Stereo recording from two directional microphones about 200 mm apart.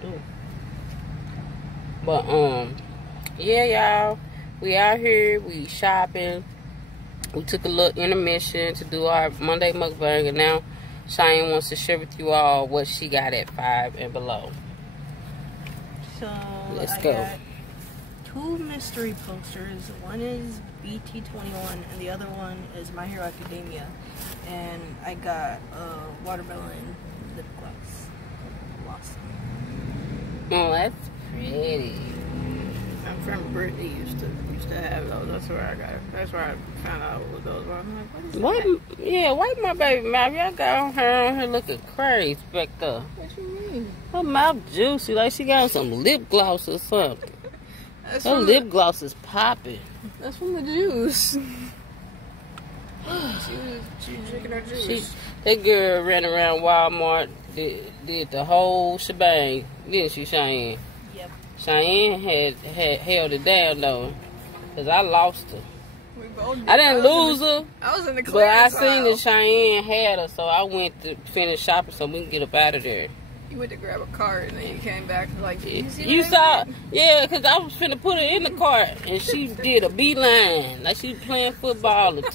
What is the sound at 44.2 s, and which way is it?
Speech, centre (ahead or behind).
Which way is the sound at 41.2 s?
15° left (ahead or behind).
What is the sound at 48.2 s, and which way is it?
Speech, 40° left (ahead or behind).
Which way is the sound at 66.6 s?
20° left (ahead or behind).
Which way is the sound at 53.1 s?
40° left (ahead or behind).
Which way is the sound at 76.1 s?
25° left (ahead or behind).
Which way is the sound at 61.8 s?
30° left (ahead or behind).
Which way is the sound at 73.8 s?
55° right (ahead or behind).